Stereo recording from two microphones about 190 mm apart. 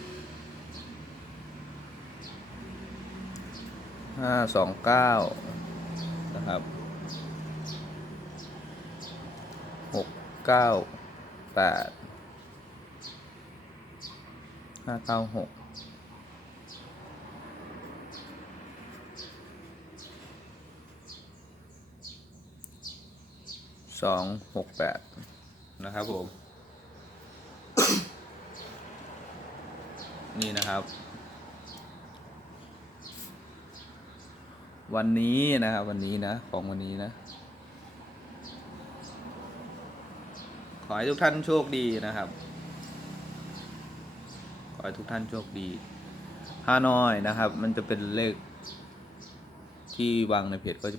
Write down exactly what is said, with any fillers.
ห้าสองเก้านะครับหกเก้าแปดห้าเก้าหกสองหกแปดนะครับผม นี่นะครับวันนี้นะครับวันนี้นะของวันนี้นะขอให้ทุกท่านโชคดีนะครับขอให้ทุกท่านโชคดีฮานอยนะครับมันจะเป็นเลขที่วางในเพจก็จะ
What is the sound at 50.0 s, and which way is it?
Speech, 30° left (ahead or behind).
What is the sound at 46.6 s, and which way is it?
Speech, 5° left (ahead or behind).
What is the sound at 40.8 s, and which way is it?
Speech, centre (ahead or behind).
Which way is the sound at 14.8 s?
20° left (ahead or behind).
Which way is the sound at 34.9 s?
10° left (ahead or behind).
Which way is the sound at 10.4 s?
15° left (ahead or behind).